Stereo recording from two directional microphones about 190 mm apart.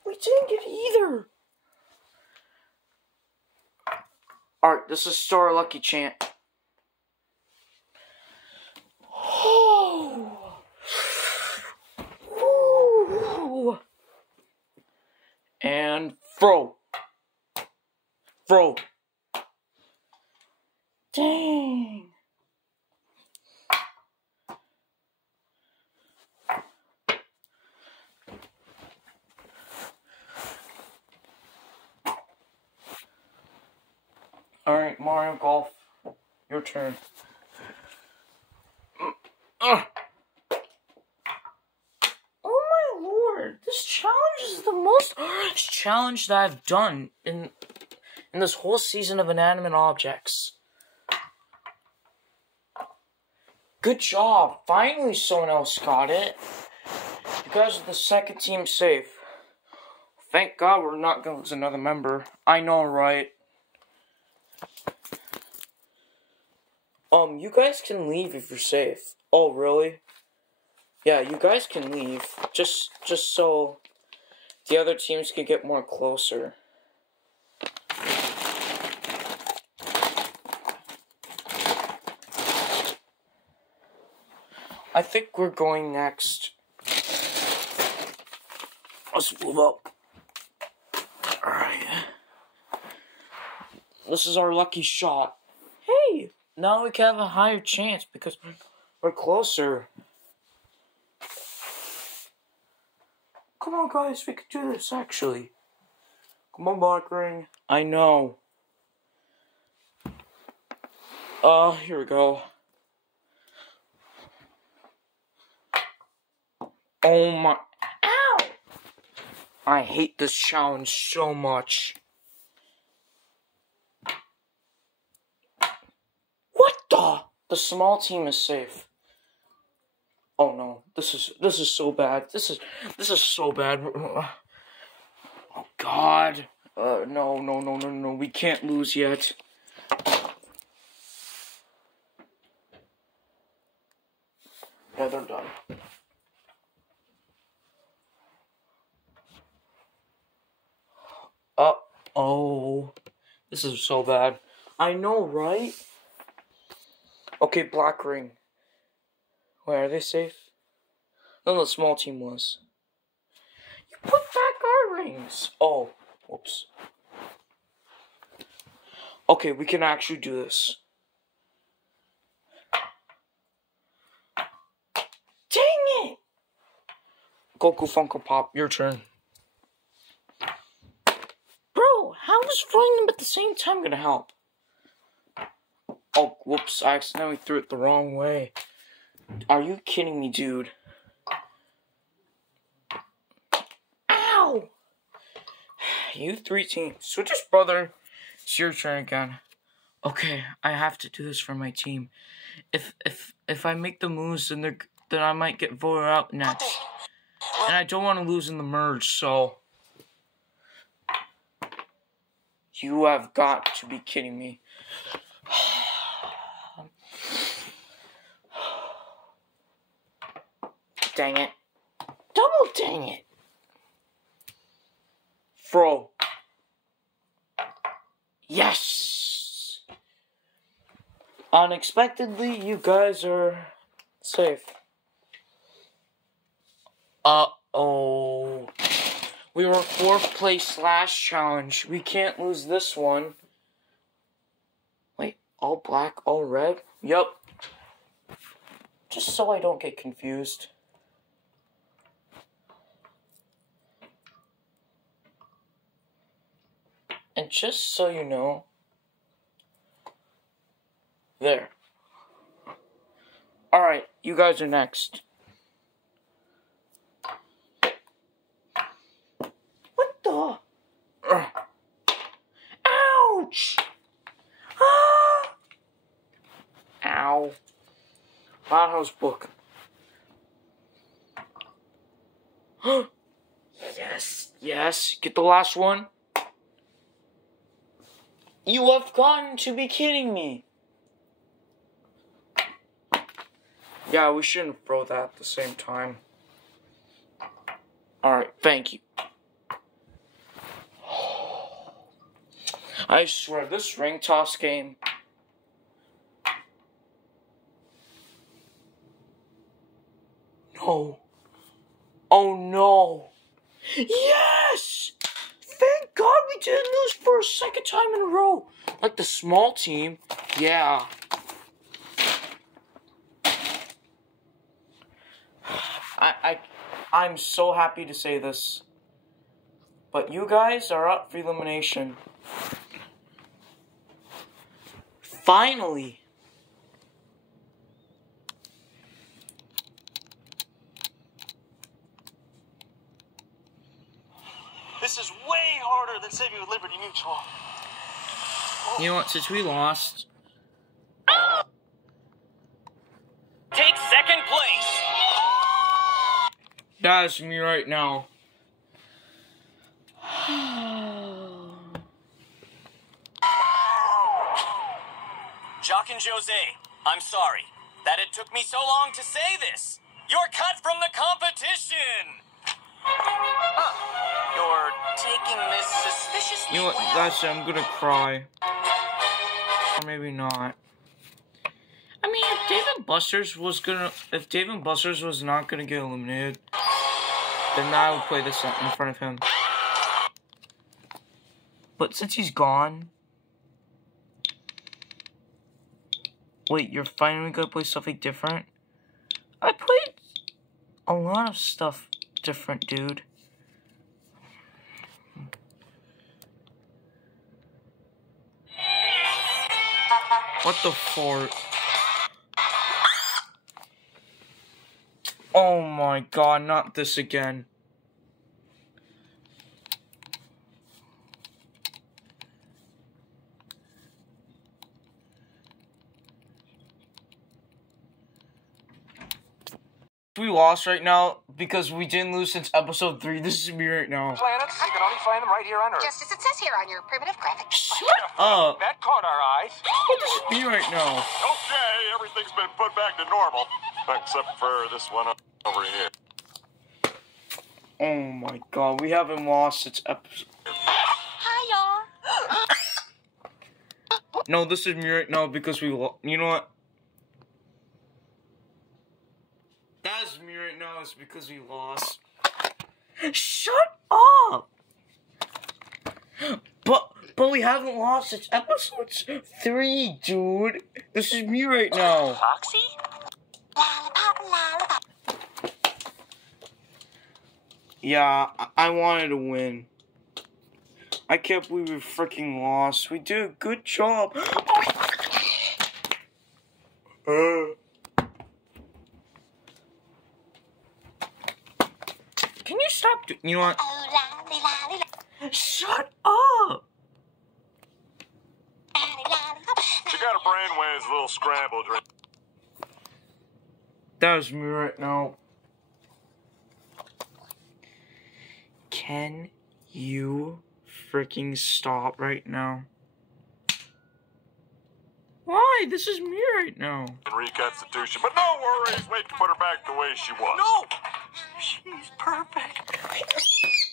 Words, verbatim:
We didn't get either. Alright, this is Store Lucky chant. Oh. Ooh. And throw. Throw. Dang. Alright, Mario Golf, your turn. Uh. Oh my lord, this challenge is the most hardest challenge that I've done in in this whole season of Inanimate Objects. Good job, finally someone else got it. You guys are the second team safe. Thank God we're not gonna lose another member. I know, right? Um, you guys can leave if you're safe. Oh, really? Yeah, you guys can leave. Just, just so the other teams can get more closer. I think we're going next. Let's move up. Alright. This is our lucky shot. Hey! Now we can have a higher chance because we're closer. Come on, guys, we can do this, actually. Come on, Black Ring. I know. Uh, here we go. Oh my... Ow! I hate this challenge so much. The small team is safe. Oh no, this is this is so bad. This is this is so bad. Oh God. Uh, no, no, no, no, no. We can't lose yet. Yeah, they're done. Uh oh. This is so bad. I know, right? Okay, Black Ring. Wait, are they safe? No, the small team was. You put back our rings. Oh, whoops. Okay, we can actually do this. Dang it! Goku Funko Pop, your turn. Bro, how is throwing them at the same time gonna help? Oh, whoops, I accidentally threw it the wrong way. Are you kidding me, dude? Ow! You three teams. Switch's brother, it's your turn again. Okay, I have to do this for my team. If if if I make the moves, then they're then I might get voted out next. And I don't want to lose in the merge, so you have got to be kidding me. Dang it. Double dang it. Throw. Yes. Unexpectedly, you guys are safe. Uh-oh. We were fourth place last challenge. We can't lose this one. Wait, all black, all red? Yup. Just so I don't get confused. And just so you know, there. Alright, you guys are next. What the? Uh. Ouch! Ah! Ow. Firehouse book. Yes, yes. Get the last one. You have gotten to be kidding me. Yeah, we shouldn't throw that at the same time. Alright, thank you. I swear, this ring toss game. No. Oh no. Yes! Thank God we didn't lose for a second time in a row. Like the small team. Yeah. I, I, I'm so happy to say this. But you guys are up for elimination. Finally. This is way harder than saving with Liberty Mutual. Oh. You know what, since we lost... Oh. Take second place! That's me right now. Jock and Jose, I'm sorry that it took me so long to say this. You're cut from the competition! Huh. You're taking this suspiciously. You know what? Well. That's it. I'm gonna cry. Or maybe not. I mean, if Dave and Buster's was gonna, if Dave and Buster's was not gonna get eliminated, then I would play this in front of him. But since he's gone, wait, you're finally gonna play something different? I played a lot of stuff different, dude. What the fart? Oh my god, not this again. We lost right now because we didn't lose since episode three. This is me right now. Planets, you can only find them right here on Earth. Just as it says here on your primitive graphic. Shut up! That caught our eyes. What is me right now? Okay, everything's been put back to normal, except for this one over here. Oh my god, we haven't lost since episode. Hi, y'all. No, this is me right now because we lost. You know what? That's me right now, it's because we lost. Shut up! But, but we haven't lost since episode three, dude. This is me right now. Foxy? Yeah, I, I wanted to win. I can't believe we freaking lost. We did a good job. uh. Can you stop doing, you know what? Shut up! She got her brainwaves a little scrambled. That was me right now. Can you freaking stop right now? Why? This is me right now. Reconstitution, but no worries. Wait to put her back the way she was. No! She's perfect.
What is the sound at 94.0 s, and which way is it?
Speech, 40° right (ahead or behind).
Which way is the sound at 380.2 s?
10° right (ahead or behind).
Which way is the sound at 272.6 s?
20° right (ahead or behind).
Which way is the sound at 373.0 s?
5° left (ahead or behind).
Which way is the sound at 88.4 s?
15° right (ahead or behind).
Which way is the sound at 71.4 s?
40° right (ahead or behind).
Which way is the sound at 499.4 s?
45° left (ahead or behind).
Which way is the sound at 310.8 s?
10° right (ahead or behind).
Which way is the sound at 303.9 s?
20° right (ahead or behind).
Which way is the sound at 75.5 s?
45° right (ahead or behind).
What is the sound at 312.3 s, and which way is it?
Speech, 10° right (ahead or behind).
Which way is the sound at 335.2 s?
Centre (ahead or behind).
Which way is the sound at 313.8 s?
25° right (ahead or behind).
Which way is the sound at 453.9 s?
20° right (ahead or behind).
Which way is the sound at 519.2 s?
Centre (ahead or behind).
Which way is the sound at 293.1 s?
5° right (ahead or behind).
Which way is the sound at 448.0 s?
Centre (ahead or behind).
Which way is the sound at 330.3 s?
55° right (ahead or behind).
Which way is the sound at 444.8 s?
10° right (ahead or behind).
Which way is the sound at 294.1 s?
20° right (ahead or behind).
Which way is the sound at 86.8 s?
60° right (ahead or behind).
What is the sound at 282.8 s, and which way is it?
Gasp, 20° right (ahead or behind).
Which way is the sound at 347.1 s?
10° left (ahead or behind).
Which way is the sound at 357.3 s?
Centre (ahead or behind).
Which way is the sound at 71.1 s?
40° right (ahead or behind).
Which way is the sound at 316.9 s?
20° right (ahead or behind).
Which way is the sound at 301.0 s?
20° right (ahead or behind).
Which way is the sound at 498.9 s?
25° left (ahead or behind).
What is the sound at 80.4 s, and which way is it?
Typewriter, 50° left (ahead or behind).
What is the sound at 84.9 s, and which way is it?
Speech, 20° right (ahead or behind).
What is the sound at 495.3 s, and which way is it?
Wail, centre (ahead or behind).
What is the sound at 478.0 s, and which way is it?
Speech, centre (ahead or behind).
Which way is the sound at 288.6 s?
40° right (ahead or behind).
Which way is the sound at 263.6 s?
20° right (ahead or behind).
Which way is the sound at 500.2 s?
30° left (ahead or behind).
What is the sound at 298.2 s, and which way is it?
Speech, 30° right (ahead or behind).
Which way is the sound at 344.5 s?
30° left (ahead or behind).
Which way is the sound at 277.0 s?
15° right (ahead or behind).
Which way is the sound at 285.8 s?
25° right (ahead or behind).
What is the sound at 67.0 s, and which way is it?
Speech, 40° right (ahead or behind).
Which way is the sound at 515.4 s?
Centre (ahead or behind).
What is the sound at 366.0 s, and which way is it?
Speech, 40° left (ahead or behind).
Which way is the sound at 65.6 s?
Centre (ahead or behind).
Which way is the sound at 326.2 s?
50° right (ahead or behind).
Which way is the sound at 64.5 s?
15° left (ahead or behind).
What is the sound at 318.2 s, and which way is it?
Speech, 15° right (ahead or behind).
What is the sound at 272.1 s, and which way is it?
Cap gun, 20° right (ahead or behind).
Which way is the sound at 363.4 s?
40° left (ahead or behind).